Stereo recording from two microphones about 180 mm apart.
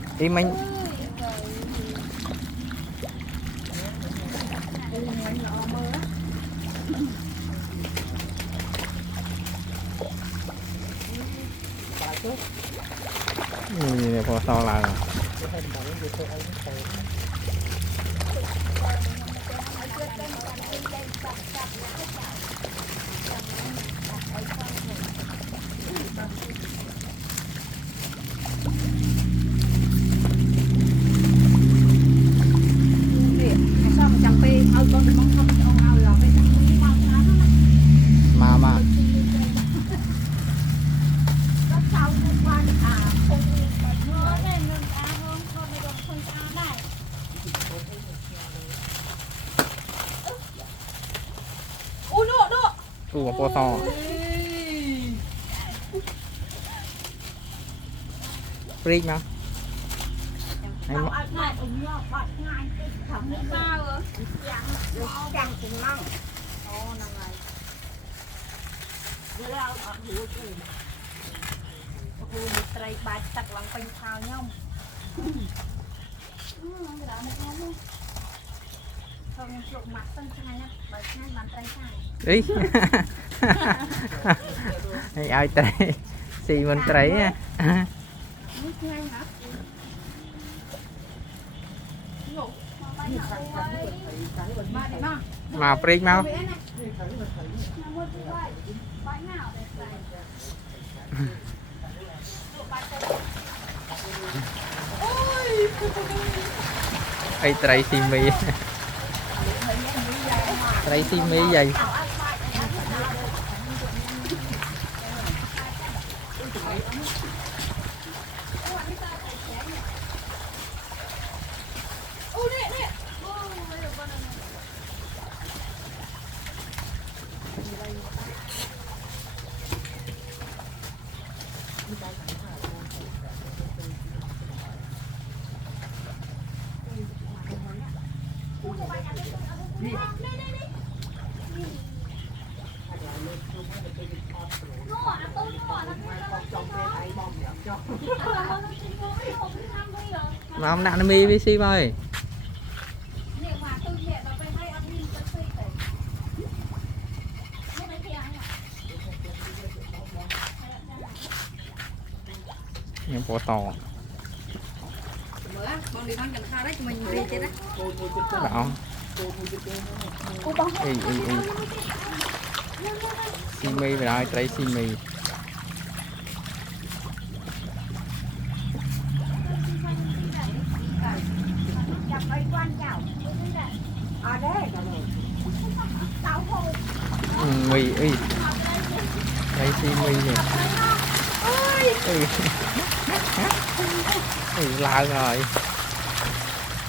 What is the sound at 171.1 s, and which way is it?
Splash, centre (ahead or behind).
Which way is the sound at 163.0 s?
5° left (ahead or behind).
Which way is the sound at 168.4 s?
10° left (ahead or behind).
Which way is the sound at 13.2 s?
5° left (ahead or behind).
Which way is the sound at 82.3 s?
10° left (ahead or behind).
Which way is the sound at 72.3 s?
15° left (ahead or behind).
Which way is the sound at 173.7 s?
5° left (ahead or behind).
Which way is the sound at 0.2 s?
10° left (ahead or behind).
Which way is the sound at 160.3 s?
5° left (ahead or behind).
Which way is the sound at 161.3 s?
20° left (ahead or behind).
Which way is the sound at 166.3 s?
50° left (ahead or behind).